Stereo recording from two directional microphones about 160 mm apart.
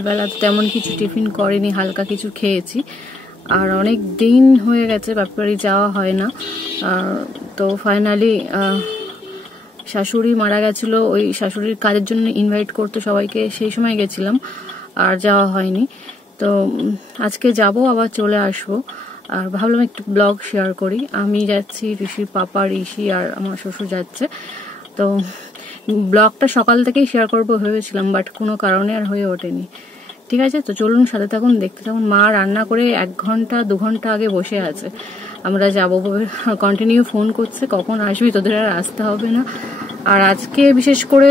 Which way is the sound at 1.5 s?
5° left (ahead or behind).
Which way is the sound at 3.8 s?
Centre (ahead or behind).